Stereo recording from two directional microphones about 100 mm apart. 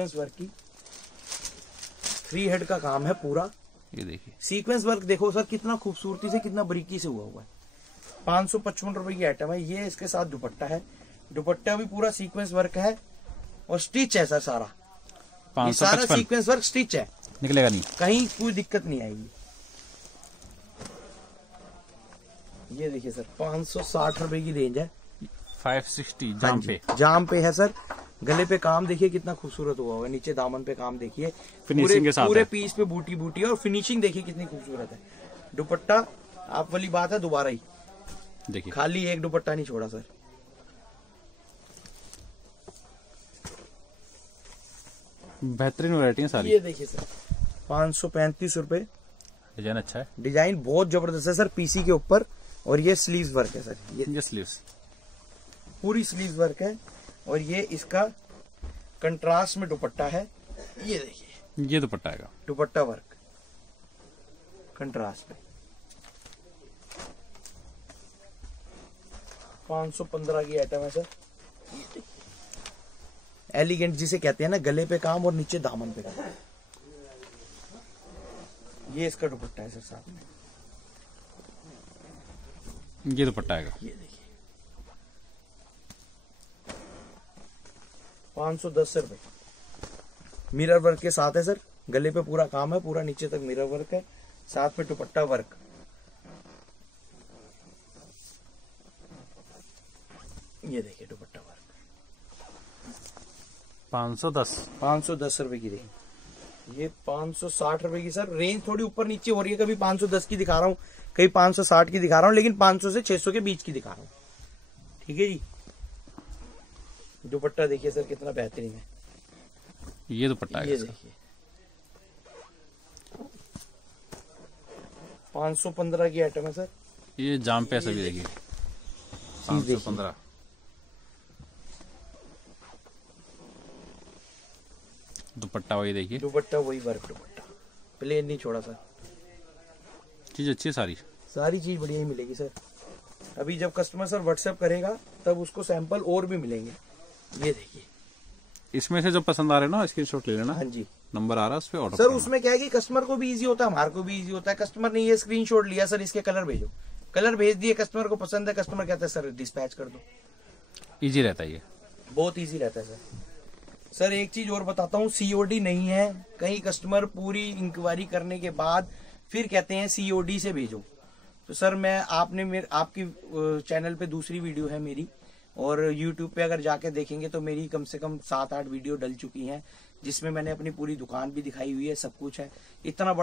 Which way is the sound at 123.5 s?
70° left (ahead or behind).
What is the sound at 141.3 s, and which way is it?
Speech, 40° left (ahead or behind).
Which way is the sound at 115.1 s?
25° left (ahead or behind).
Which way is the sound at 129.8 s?
20° right (ahead or behind).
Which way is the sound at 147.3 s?
40° right (ahead or behind).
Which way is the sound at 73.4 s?
25° left (ahead or behind).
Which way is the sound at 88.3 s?
15° left (ahead or behind).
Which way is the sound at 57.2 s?
20° left (ahead or behind).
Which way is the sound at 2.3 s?
15° left (ahead or behind).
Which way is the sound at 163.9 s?
20° left (ahead or behind).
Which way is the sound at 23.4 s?
5° left (ahead or behind).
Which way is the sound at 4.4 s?
25° left (ahead or behind).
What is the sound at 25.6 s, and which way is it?
Speech, 20° right (ahead or behind).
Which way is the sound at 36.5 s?
10° left (ahead or behind).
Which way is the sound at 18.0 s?
20° left (ahead or behind).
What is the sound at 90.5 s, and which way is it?
A man's voice, 25° left (ahead or behind).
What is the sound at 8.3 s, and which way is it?
Speech, 20° left (ahead or behind).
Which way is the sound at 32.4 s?
5° left (ahead or behind).